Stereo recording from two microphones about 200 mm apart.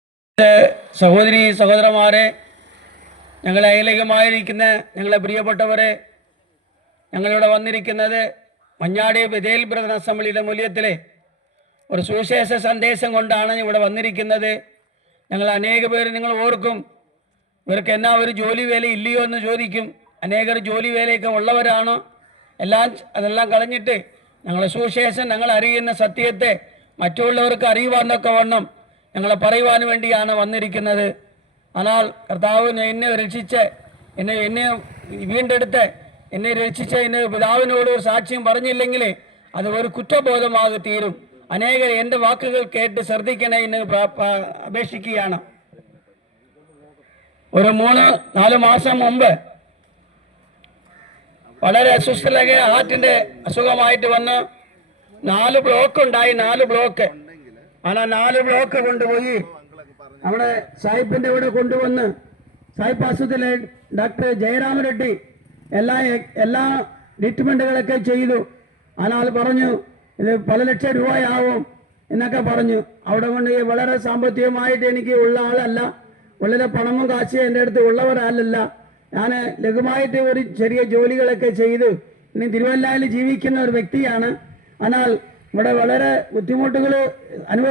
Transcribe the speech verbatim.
സഹോദരി സഹോദരന്മാരെ, ഞങ്ങളെ അയലകമായിരിക്കുന്ന ഞങ്ങളെ പ്രിയപ്പെട്ടവരെ, ഞങ്ങളിവിടെ വന്നിരിക്കുന്നത് മഞ്ഞാടി ബഥേൽ ബ്രദർ അസംബ്ലിയുടെ മൂല്യത്തിലെ ഒരു സുവിശേഷ സന്ദേശം കൊണ്ടാണ് ഇവിടെ വന്നിരിക്കുന്നത്. ഞങ്ങൾ അനേക പേര് നിങ്ങൾ ഓർക്കും, ഇവർക്ക് എന്നാ ഒരു ജോലി വേല ഇല്ലയോ എന്ന് ചോദിക്കും. അനേകർ ജോലി വേലയൊക്കെ ഉള്ളവരാണ്. എല്ലാം അതെല്ലാം കളഞ്ഞിട്ട് ഞങ്ങളെ സുവിശേഷം, ഞങ്ങൾ അറിയുന്ന സത്യത്തെ മറ്റുള്ളവർക്ക് അറിയുവാനൊക്കെ വണ്ണം ഞങ്ങളെ പറയുവാൻ വേണ്ടിയാണ് വന്നിരിക്കുന്നത്. എന്നാൽ കർത്താവ് എന്നെ രക്ഷിച്ച് എന്നെ എന്നെ വീണ്ടെടുത്ത് എന്നെ രക്ഷിച്ച് എന്നെ പിതാവിനോട് ഒരു സാക്ഷ്യം പറഞ്ഞില്ലെങ്കിൽ അത് ഒരു കുറ്റബോധമായി തീരും. അനേകർ എൻ്റെ വാക്കുകൾ കേട്ട് ശ്രദ്ധിക്കണേ എന്ന് അപേക്ഷിക്കുകയാണ്. ഒരു മൂന്ന് നാല് മാസം മുമ്പ് വളരെ അസ്വസ്ഥലൊക്കെ ഹാർട്ടിൻ്റെ അസുഖമായിട്ട് വന്ന് നാല് ബ്ലോക്ക് ഉണ്ടായി. നാല് ബ്ലോക്ക് അല്ല നാല് ബ്ലോക്ക് കൊണ്ടുപോയി അവിടെ സാഹിബിൻ്റെ ഇവിടെ കൊണ്ടുവന്ന് സാഹിബ് ആശുപത്രിയിലെ ഡോക്ടർ ജയറാം റെഡ്ഡി എല്ലാ എല്ലാ ട്രീറ്റ്മെൻറ്റുകളൊക്കെ ചെയ്തു. ஆனால் പറഞ്ഞു ഇത് പല ലക്ഷം രൂപയാവും എന്നൊക്കെ പറഞ്ഞു. അവിടെ കൊണ്ട് വളരെ സാമ്പത്തികമായിട്ട് എനിക്ക് ഉള്ള ആളല്ല, വളരെ പണവും കാശും എൻ്റെ അടുത്ത് ഉള്ളവരല്ല. ഞാൻ ലഘുവായിട്ട് ഒരു ചെറിയ ജോലികളൊക്കെ ചെയ്തു ഇനി തിരുവല്ലയിൽ ജീവിക്കുന്ന ഒരു വ്യക്തിയാണ്. എന്നാൽ ഇവിടെ വളരെ ബുദ്ധിമുട്ടുകൾ അനുഭവ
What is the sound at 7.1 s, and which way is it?
A man's voice, 30° right (ahead or behind).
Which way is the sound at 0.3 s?
35° right (ahead or behind).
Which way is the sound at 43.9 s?
30° right (ahead or behind).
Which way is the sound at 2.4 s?
65° right (ahead or behind).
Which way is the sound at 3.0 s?
35° right (ahead or behind).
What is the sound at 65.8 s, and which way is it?
A man's voice, 40° right (ahead or behind).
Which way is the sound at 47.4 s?
30° right (ahead or behind).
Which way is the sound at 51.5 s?
35° right (ahead or behind).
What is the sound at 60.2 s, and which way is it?
A man's voice, 50° right (ahead or behind).